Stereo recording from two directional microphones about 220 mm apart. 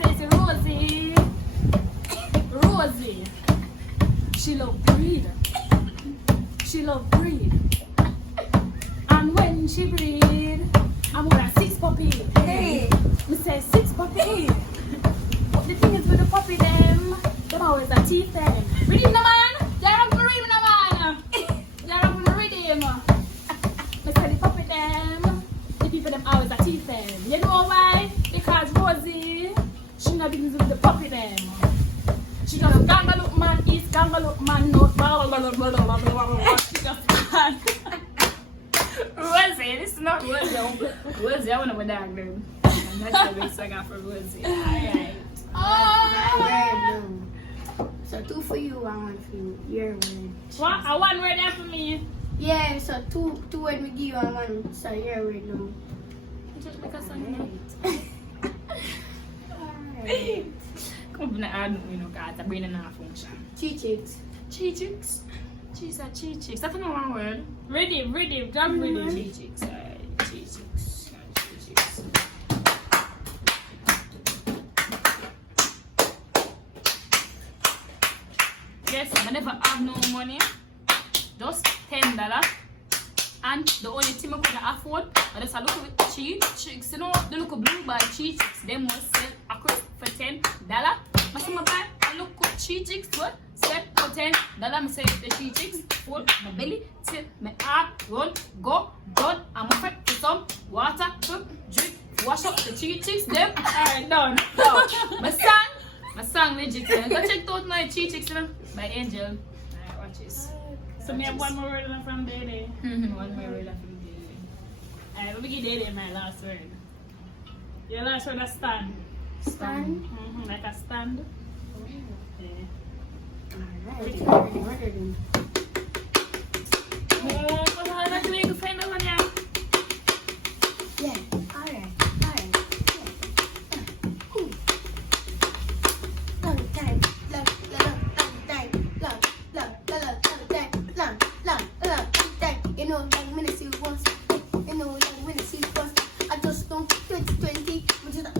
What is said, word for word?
Crazy Rosie. Rosie. She love breathe. She love breathe. And when she breathe, I'm gonna six puppy. Hey. Me say six puppy. But the thing is with the puppy them, them always a teeth them. Redeem the man. They're up for redeem the man. They're up for redeem. Me say the puppy them, the people them always a teeth them. You know why? Because Rosie, she not busy with the puppy them. She just gangalook man, east gangalook man, north blah blah blah blah blah blah blah. She just can't. Rosie, this is not Rosie. Rosie, I want to go down there. And that's the race I got for Rosie. Alright. Oh! So two for you and one for you. Your word. What? A one word there for me? Yeah, so two two words we give you and one. So your word now. Just make a song. Alright. Come on, I don't know, guys. I'm bringing a function. Chi-chicks. Chi-chicks? Cheese are chi-chicks. That's not one word. Ready, ready, jump ready. Chi-chicks. Alright, chi-chicks. Chi-chicks. Yes, I never have no money. Just ten dollars. And the only thing I could afford, I just a look at chi-chicks. You know, the look of blue by chi-chicks. They must sell a crust for ten dollars. But some of them, I look at chi-chicks. What? Set for ten dollars. I say the chi-chicks. Hold my belly till my heart run, go, done. I'm afraid for some water to drink. Wash up the chi-chicks. Them. Alright, done. So, my song, my song legit. Go check out my chi-chicks by Angel. Alright, watch this. So, me have one more word from Dede. One more word from Dede. Alright, let me give Dede my last word. Your last word is stand. Stand? Mm-hmm, like a stand. Oh. Yeah. Alright, what are you Oh, I'm not doing the final one now. Yeah, alright, alright. Yeah. Ooh. Long time, long, long, long time, long, long, long, long time, long, long, long time. You know, long minutes you once, you know, long minutes you once. I just don't twenty twenty, which is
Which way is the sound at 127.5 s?
10° left (ahead or behind).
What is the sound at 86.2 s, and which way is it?
Speech, centre (ahead or behind).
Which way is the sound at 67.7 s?
15° left (ahead or behind).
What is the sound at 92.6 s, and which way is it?
Speech, centre (ahead or behind).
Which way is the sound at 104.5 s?
15° left (ahead or behind).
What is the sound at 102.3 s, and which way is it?
Speech, centre (ahead or behind).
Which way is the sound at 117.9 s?
15° left (ahead or behind).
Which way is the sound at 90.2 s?
Centre (ahead or behind).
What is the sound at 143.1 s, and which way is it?
Music, 10° left (ahead or behind).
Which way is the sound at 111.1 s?
15° left (ahead or behind).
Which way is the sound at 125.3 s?
10° left (ahead or behind).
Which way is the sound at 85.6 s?
Centre (ahead or behind).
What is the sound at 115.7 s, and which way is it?
Speech, 20° left (ahead or behind).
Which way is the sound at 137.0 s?
15° left (ahead or behind).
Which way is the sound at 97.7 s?
Centre (ahead or behind).